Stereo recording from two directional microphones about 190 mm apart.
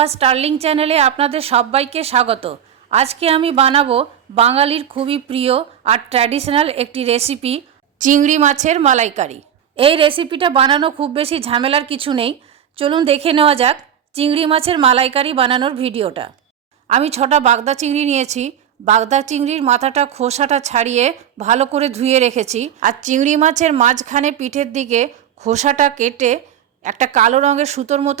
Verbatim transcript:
Sterling চ্যানেলে আপনাদের সবাইকে স্বাগত। আজকে আমি বানাবো বাঙালির খুবই প্রিয় আর ট্র্যাডিশনাল একটি রেসিপি, চিংড়ি মাছের মালাইকারি। এই রেসিপিটা বানানো খুব বেশি ঝামেলার কিছু নেই। চলুন দেখে নেওয়া যাক চিংড়ি মাছের মালাইকারি বানানোর ভিডিওটা। আমি ছটা বাগদা চিংড়ি নিয়েছি। বাগদা চিংড়ির মাথাটা খোসাটা ছাড়িয়ে ভালো করে ধুয়ে রেখেছি। আর চিংড়ি মাছের মাঝখানে পিঠের দিকে খোসাটা কেটে একটা কালো রঙের সুতোর মতো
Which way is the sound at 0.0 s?
30° right (ahead or behind).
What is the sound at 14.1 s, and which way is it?
A woman's voice, 30° right (ahead or behind).